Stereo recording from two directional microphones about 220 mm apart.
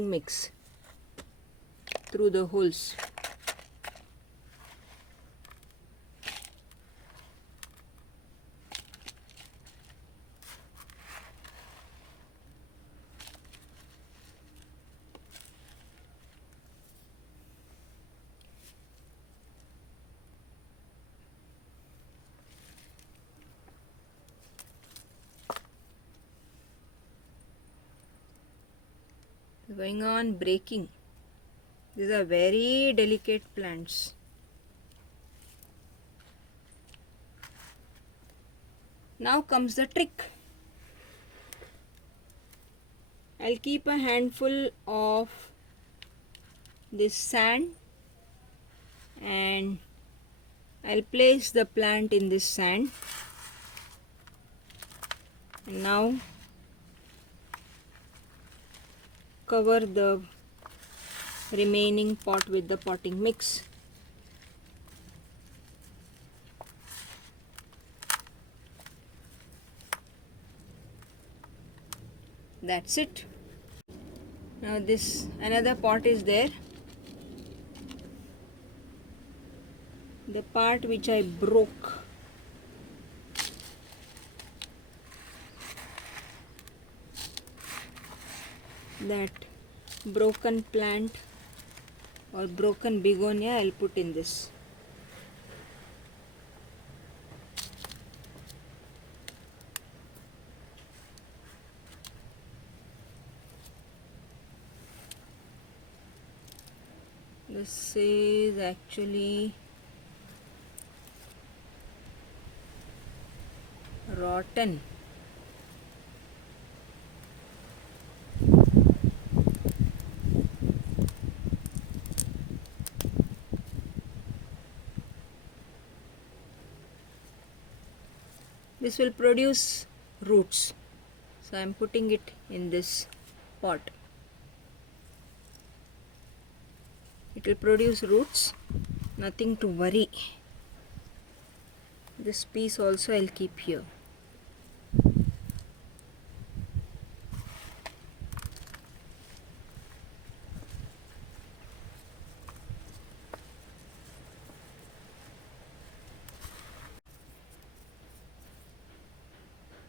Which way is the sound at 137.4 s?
40° left (ahead or behind).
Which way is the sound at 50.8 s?
35° left (ahead or behind).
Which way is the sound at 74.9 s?
35° left (ahead or behind).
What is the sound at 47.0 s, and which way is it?
Speech, 30° left (ahead or behind).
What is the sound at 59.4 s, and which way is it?
Speech, 25° left (ahead or behind).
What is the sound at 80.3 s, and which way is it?
Speech, 30° left (ahead or behind).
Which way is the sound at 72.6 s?
35° left (ahead or behind).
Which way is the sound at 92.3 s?
30° left (ahead or behind).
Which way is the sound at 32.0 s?
40° left (ahead or behind).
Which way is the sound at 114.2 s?
40° left (ahead or behind).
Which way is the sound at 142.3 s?
45° left (ahead or behind).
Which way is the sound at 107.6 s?
40° left (ahead or behind).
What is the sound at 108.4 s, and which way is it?
Speech, 40° left (ahead or behind).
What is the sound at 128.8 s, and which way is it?
Speech, 40° left (ahead or behind).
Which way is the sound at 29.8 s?
40° left (ahead or behind).